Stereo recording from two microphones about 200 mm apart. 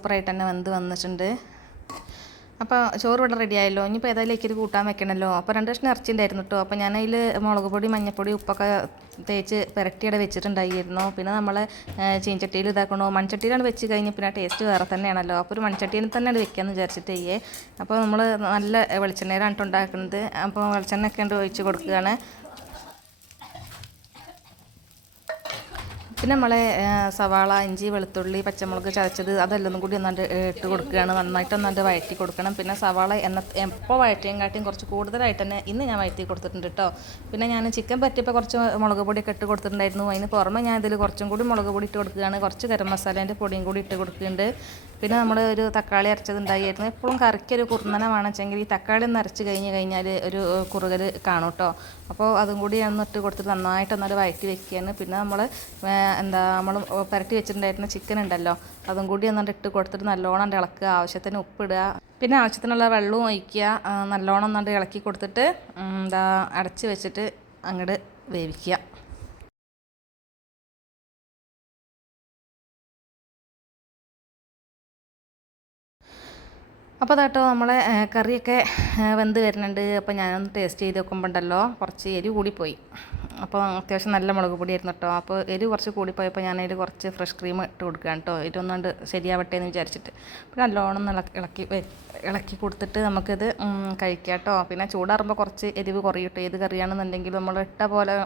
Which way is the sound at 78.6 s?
10° right (ahead or behind).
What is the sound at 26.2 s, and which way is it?
Speech, 15° right (ahead or behind).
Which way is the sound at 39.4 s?
20° right (ahead or behind).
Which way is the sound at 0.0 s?
20° right (ahead or behind).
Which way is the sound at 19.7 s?
15° right (ahead or behind).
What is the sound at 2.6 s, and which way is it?
Speech, 15° right (ahead or behind).